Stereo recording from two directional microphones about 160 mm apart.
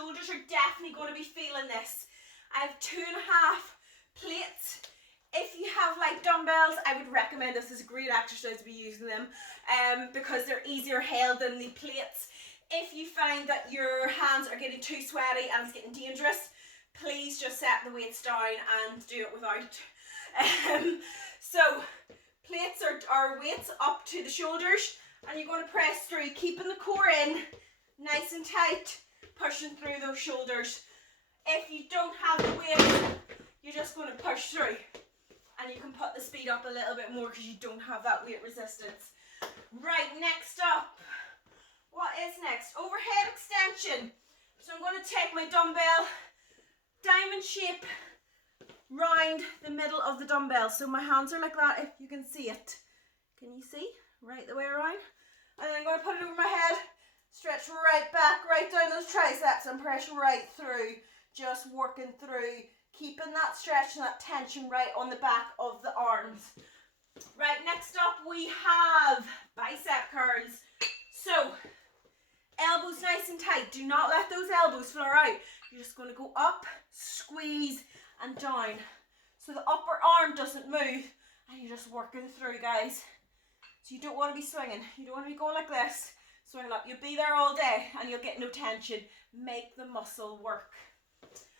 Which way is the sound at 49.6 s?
15° right (ahead or behind).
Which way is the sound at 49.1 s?
5° right (ahead or behind).